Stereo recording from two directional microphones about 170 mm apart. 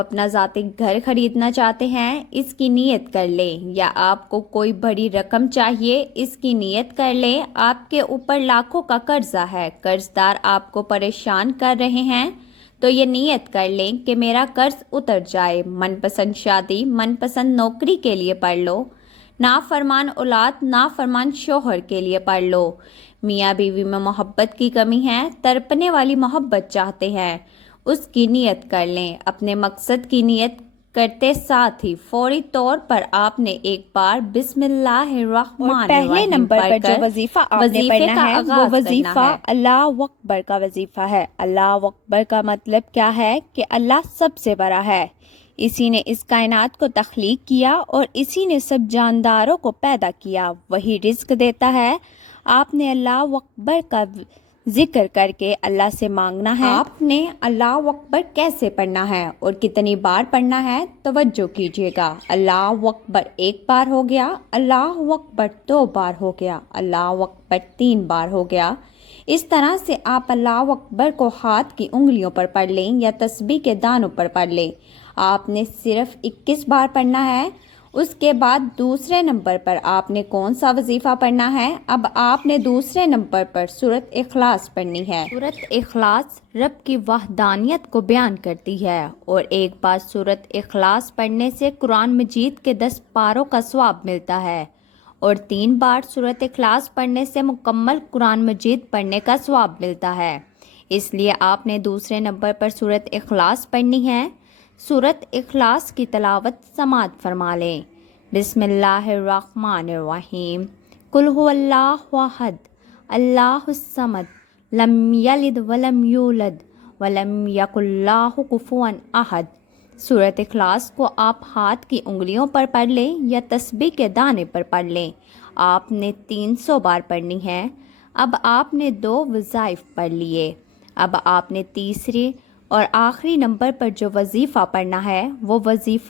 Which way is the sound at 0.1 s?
35° left (ahead or behind).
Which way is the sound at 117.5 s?
40° left (ahead or behind).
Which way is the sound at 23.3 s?
40° left (ahead or behind).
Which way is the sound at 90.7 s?
45° left (ahead or behind).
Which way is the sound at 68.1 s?
30° left (ahead or behind).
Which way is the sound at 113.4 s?
40° left (ahead or behind).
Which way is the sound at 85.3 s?
50° left (ahead or behind).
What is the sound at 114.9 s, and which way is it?
A woman's voice, 30° left (ahead or behind).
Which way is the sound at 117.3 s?
30° left (ahead or behind).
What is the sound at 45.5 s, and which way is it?
A woman's voice, 45° left (ahead or behind).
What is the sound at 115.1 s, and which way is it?
A woman's voice, 45° left (ahead or behind).